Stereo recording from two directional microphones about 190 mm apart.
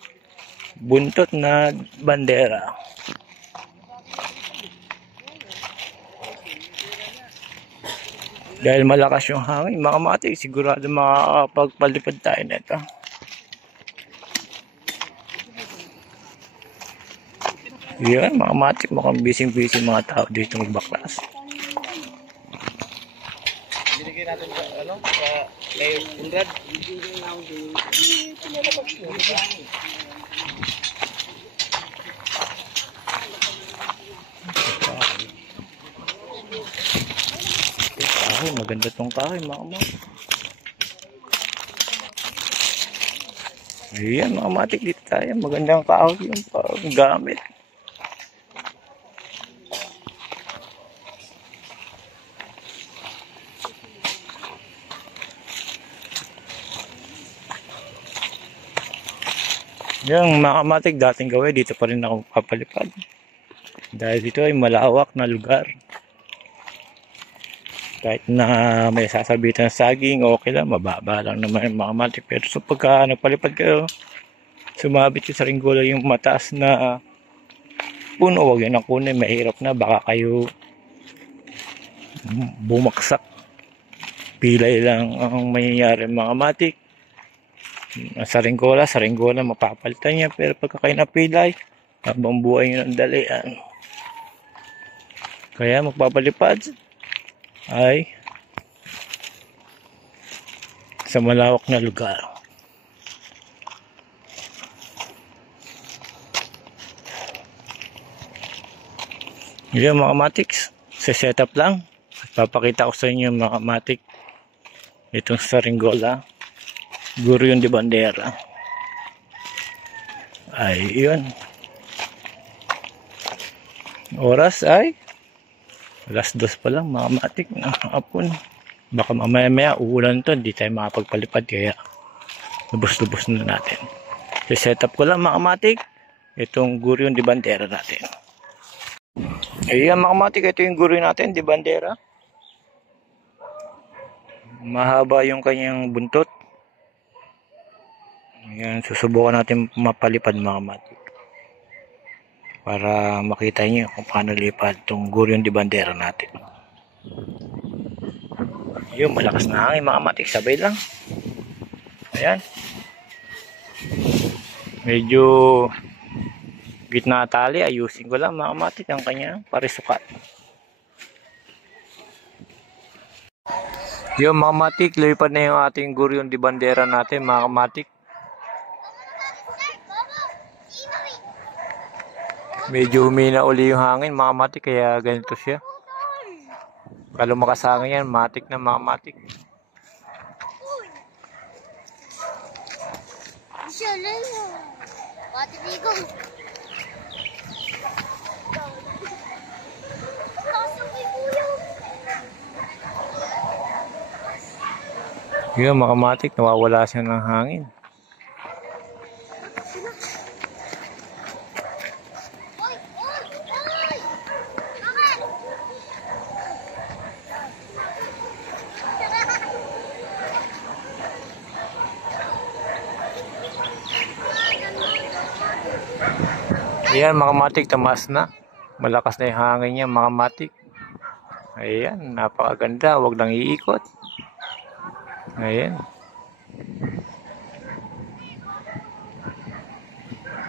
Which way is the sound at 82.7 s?
30° right (ahead or behind).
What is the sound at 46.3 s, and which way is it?
Speech, 25° left (ahead or behind).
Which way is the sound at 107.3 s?
35° left (ahead or behind).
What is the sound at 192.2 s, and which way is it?
Dog, 55° left (ahead or behind).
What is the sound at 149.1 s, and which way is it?
A man's voice, 35° right (ahead or behind).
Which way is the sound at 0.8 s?
5° right (ahead or behind).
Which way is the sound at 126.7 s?
40° right (ahead or behind).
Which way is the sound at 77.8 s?
5° right (ahead or behind).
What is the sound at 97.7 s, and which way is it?
Speech, 15° right (ahead or behind).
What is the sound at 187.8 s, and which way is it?
Speech, 20° right (ahead or behind).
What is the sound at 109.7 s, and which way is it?
Speech, 20° right (ahead or behind).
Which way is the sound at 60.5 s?
20° right (ahead or behind).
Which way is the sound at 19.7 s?
25° right (ahead or behind).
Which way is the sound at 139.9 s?
40° right (ahead or behind).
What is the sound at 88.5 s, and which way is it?
Speech, 5° right (ahead or behind).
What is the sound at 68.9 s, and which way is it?
Speech, 10° right (ahead or behind).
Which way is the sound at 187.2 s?
25° right (ahead or behind).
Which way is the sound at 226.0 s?
60° left (ahead or behind).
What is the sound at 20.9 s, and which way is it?
Speech, 15° right (ahead or behind).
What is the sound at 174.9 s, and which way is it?
Speech, 20° right (ahead or behind).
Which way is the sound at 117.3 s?
15° right (ahead or behind).